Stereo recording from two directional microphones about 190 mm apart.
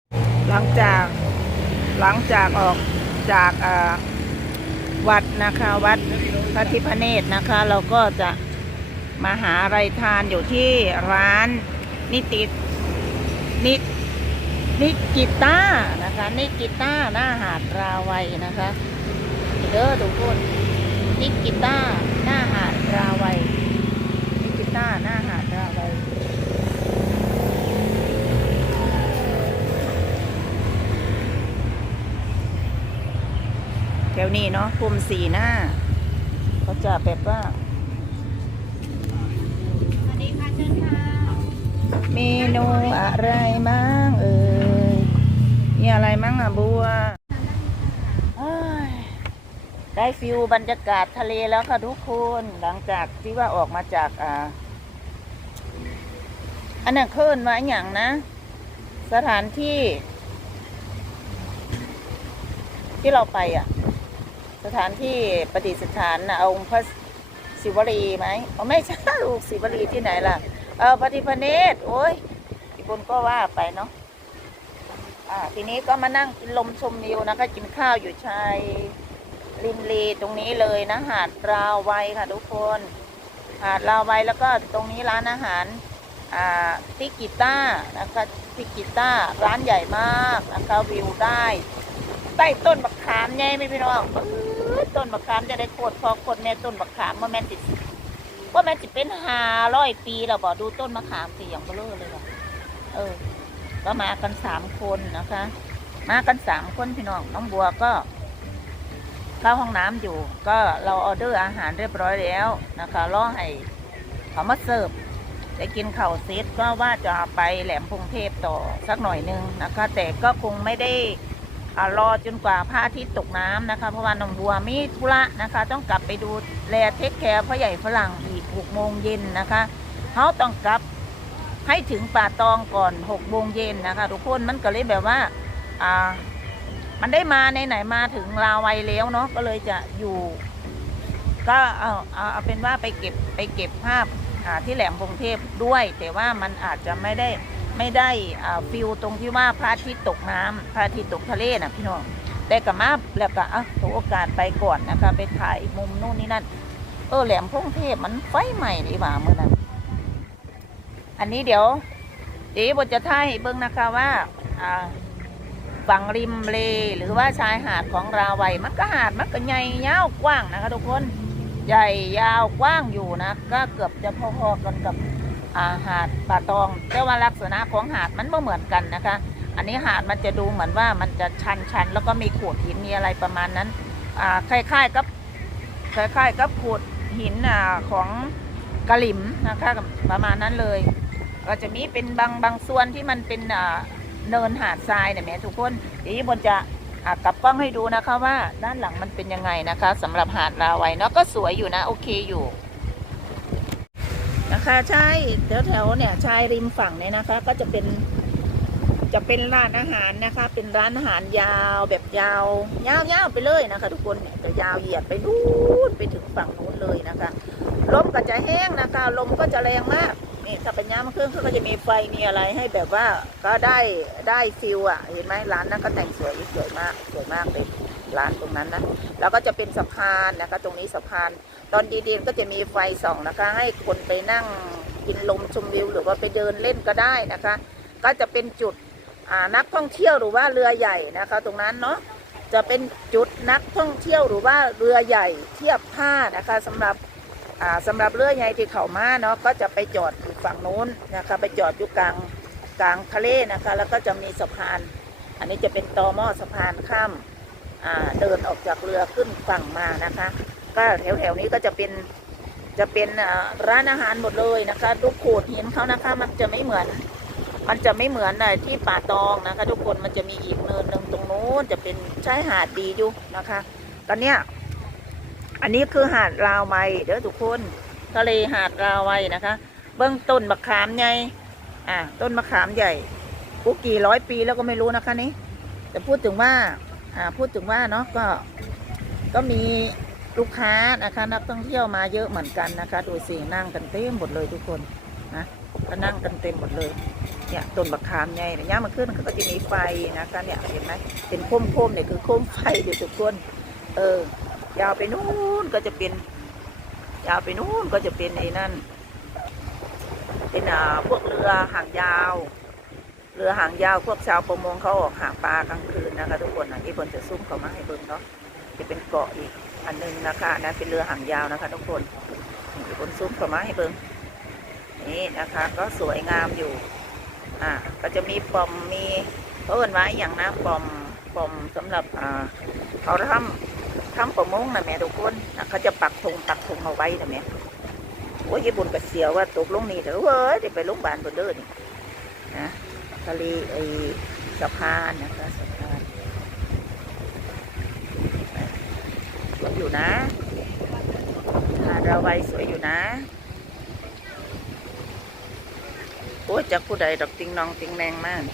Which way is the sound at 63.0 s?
Centre (ahead or behind).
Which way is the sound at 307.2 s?
10° right (ahead or behind).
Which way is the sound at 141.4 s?
5° right (ahead or behind).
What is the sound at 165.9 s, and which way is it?
Speech, centre (ahead or behind).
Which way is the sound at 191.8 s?
5° right (ahead or behind).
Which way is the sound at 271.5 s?
20° right (ahead or behind).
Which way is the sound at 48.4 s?
5° right (ahead or behind).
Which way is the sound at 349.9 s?
10° right (ahead or behind).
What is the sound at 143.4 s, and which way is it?
Speech, centre (ahead or behind).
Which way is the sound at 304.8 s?
15° right (ahead or behind).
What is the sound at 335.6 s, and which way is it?
Speech, 10° right (ahead or behind).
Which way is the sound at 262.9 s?
15° right (ahead or behind).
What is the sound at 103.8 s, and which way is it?
Speech, centre (ahead or behind).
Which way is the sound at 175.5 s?
Centre (ahead or behind).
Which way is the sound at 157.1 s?
5° left (ahead or behind).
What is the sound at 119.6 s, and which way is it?
Speech, centre (ahead or behind).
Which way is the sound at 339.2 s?
10° right (ahead or behind).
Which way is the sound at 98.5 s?
Centre (ahead or behind).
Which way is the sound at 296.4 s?
10° right (ahead or behind).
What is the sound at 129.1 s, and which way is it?
Speech, centre (ahead or behind).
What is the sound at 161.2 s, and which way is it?
Speech, 5° left (ahead or behind).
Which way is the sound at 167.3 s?
5° left (ahead or behind).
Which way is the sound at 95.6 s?
5° left (ahead or behind).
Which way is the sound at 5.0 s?
5° right (ahead or behind).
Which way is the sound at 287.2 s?
20° right (ahead or behind).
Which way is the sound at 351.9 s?
15° right (ahead or behind).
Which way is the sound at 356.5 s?
Centre (ahead or behind).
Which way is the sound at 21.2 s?
Centre (ahead or behind).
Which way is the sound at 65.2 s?
5° left (ahead or behind).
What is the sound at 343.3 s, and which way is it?
Speech, 15° right (ahead or behind).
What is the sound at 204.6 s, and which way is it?
Speech, 15° right (ahead or behind).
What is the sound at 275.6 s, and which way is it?
Speech, 10° right (ahead or behind).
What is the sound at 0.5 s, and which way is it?
Speech, centre (ahead or behind).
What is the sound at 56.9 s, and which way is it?
Speech, centre (ahead or behind).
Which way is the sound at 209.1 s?
35° right (ahead or behind).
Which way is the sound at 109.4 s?
5° right (ahead or behind).